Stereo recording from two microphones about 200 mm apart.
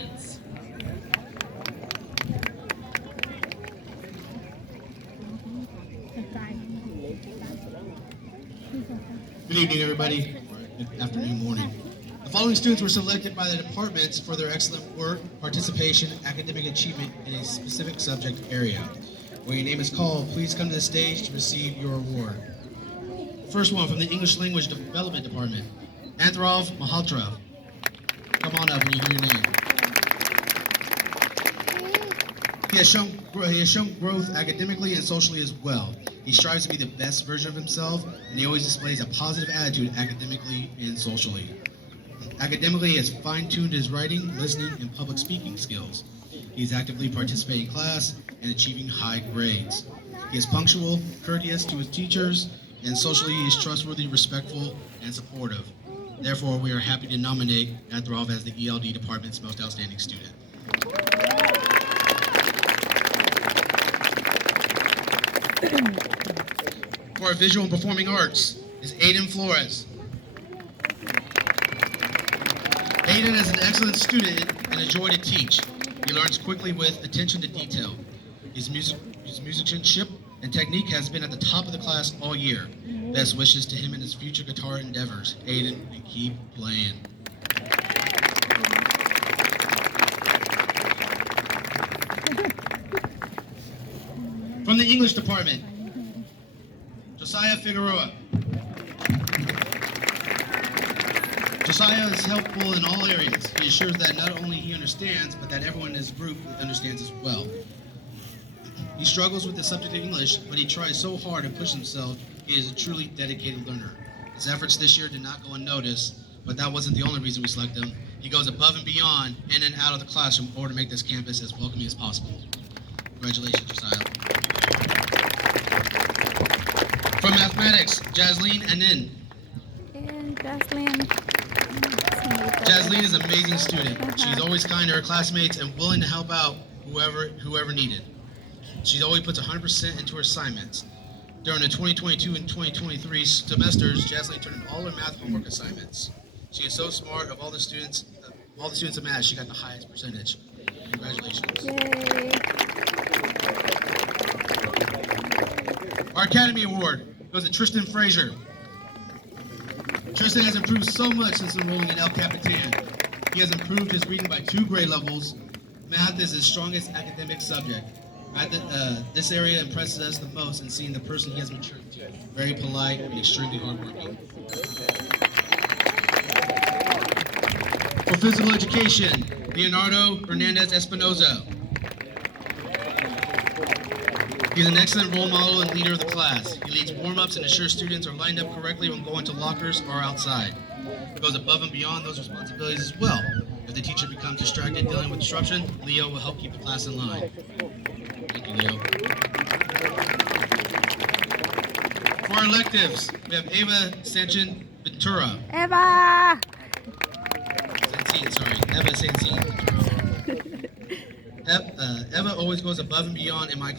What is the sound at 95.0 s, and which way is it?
A man's voice, 15° left (ahead or behind).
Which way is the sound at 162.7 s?
65° right (ahead or behind).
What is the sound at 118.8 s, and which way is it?
A man's voice, 20° left (ahead or behind).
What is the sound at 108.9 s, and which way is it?
A man's voice, 20° left (ahead or behind).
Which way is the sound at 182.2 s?
50° left (ahead or behind).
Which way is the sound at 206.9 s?
45° left (ahead or behind).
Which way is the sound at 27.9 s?
60° right (ahead or behind).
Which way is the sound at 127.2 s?
20° left (ahead or behind).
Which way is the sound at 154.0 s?
30° left (ahead or behind).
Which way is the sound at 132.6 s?
20° left (ahead or behind).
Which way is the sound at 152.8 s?
45° left (ahead or behind).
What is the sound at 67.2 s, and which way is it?
A man's voice, 20° left (ahead or behind).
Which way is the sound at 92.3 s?
65° right (ahead or behind).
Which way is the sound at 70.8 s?
50° right (ahead or behind).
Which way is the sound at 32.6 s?
15° left (ahead or behind).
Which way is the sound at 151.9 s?
40° left (ahead or behind).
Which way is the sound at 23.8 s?
15° left (ahead or behind).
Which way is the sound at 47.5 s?
15° left (ahead or behind).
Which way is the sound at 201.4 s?
30° left (ahead or behind).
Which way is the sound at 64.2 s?
55° right (ahead or behind).